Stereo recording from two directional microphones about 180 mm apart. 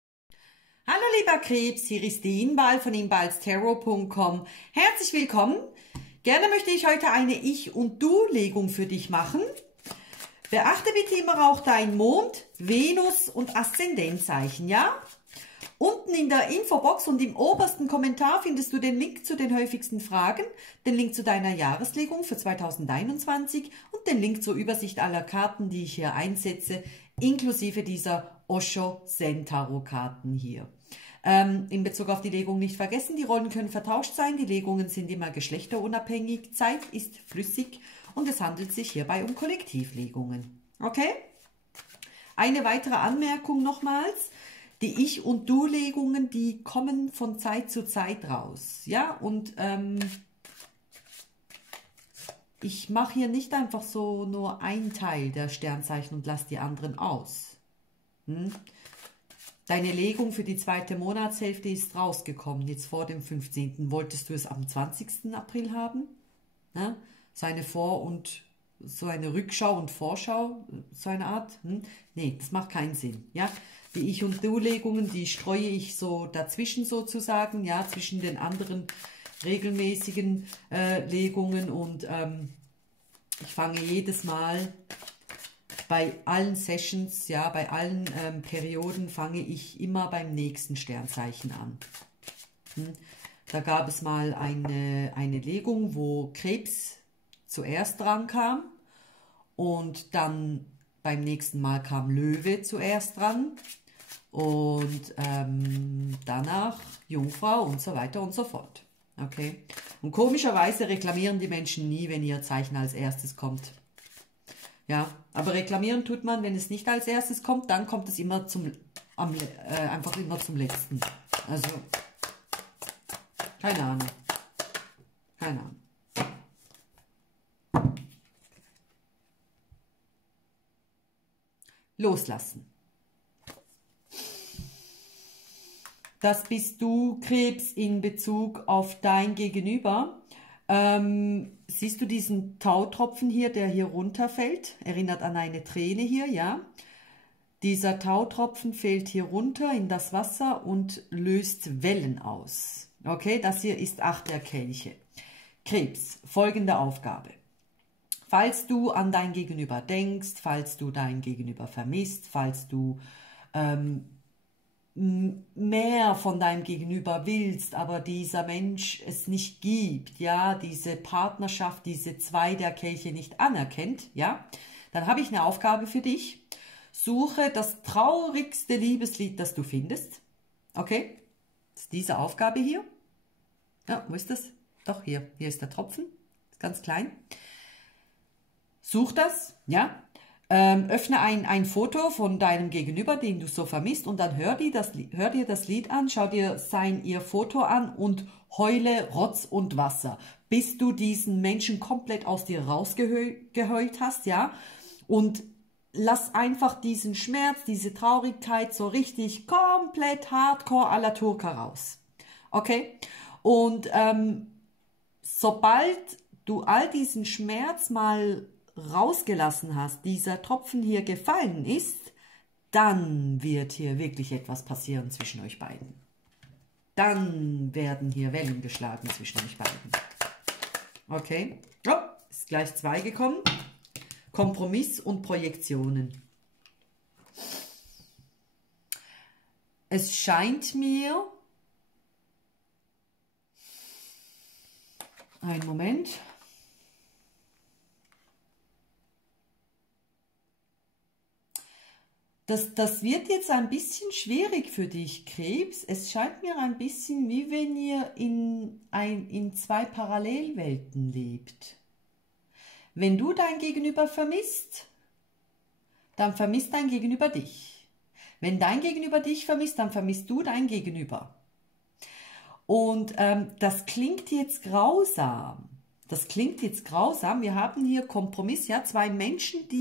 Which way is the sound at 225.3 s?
45° left (ahead or behind).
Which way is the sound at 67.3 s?
40° left (ahead or behind).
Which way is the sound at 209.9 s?
35° left (ahead or behind).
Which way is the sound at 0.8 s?
40° left (ahead or behind).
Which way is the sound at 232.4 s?
45° left (ahead or behind).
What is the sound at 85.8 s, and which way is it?
Speech, 40° left (ahead or behind).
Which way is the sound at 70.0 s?
40° left (ahead or behind).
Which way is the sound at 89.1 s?
35° left (ahead or behind).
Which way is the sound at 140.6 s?
40° left (ahead or behind).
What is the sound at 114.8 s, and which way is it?
Speech, 40° left (ahead or behind).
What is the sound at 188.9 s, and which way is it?
Speech, 35° left (ahead or behind).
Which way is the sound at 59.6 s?
40° left (ahead or behind).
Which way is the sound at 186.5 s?
45° left (ahead or behind).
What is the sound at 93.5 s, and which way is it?
Speech, 40° left (ahead or behind).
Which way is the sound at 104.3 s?
45° left (ahead or behind).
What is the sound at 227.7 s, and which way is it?
Speech, 40° left (ahead or behind).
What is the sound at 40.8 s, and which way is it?
Speech, 45° left (ahead or behind).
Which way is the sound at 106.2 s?
45° left (ahead or behind).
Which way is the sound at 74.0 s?
40° left (ahead or behind).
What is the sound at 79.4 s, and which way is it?
Speech, 40° left (ahead or behind).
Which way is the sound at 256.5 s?
35° left (ahead or behind).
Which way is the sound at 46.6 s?
40° left (ahead or behind).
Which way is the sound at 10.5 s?
40° left (ahead or behind).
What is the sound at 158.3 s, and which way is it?
A woman's voice, 40° left (ahead or behind).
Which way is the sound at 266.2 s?
40° left (ahead or behind).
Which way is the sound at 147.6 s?
45° left (ahead or behind).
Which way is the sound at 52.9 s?
45° left (ahead or behind).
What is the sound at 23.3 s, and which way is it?
Speech, 40° left (ahead or behind).